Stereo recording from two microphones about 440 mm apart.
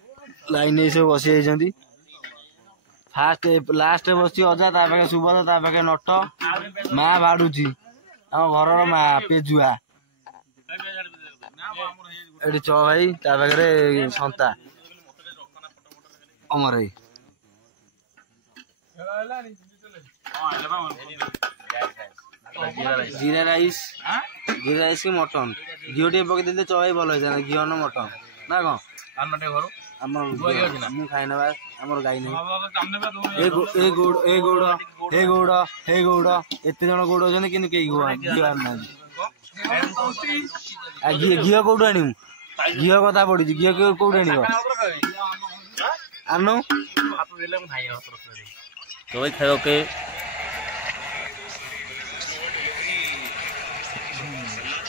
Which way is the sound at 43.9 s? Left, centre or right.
Left.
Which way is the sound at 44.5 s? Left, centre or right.
Left.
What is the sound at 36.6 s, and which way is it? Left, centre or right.
A man's voice, left.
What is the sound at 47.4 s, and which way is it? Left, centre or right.
A man's voice, left.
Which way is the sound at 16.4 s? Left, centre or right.
Left.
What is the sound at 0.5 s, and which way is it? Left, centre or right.
Speech, left.